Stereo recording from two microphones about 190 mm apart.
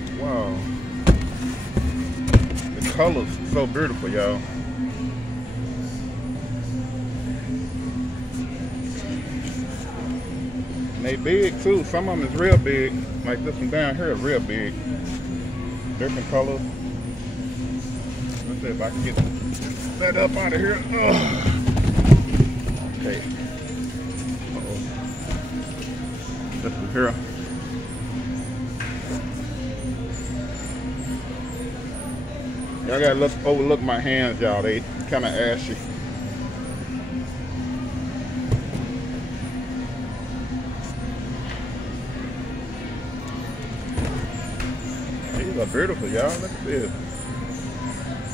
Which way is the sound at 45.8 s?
Centre (ahead or behind).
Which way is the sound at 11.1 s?
5° left (ahead or behind).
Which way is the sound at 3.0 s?
5° right (ahead or behind).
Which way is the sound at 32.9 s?
10° left (ahead or behind).